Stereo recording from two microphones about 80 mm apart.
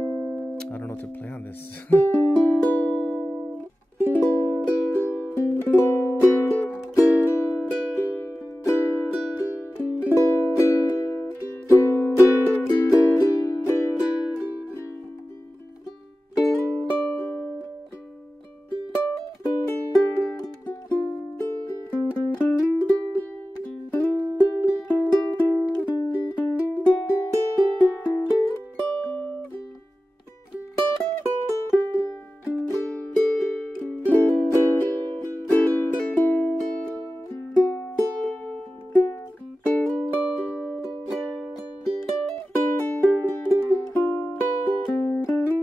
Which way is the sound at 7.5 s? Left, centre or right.
Left.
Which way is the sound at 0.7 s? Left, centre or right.
Left.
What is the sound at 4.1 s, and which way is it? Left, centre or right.
Music, left.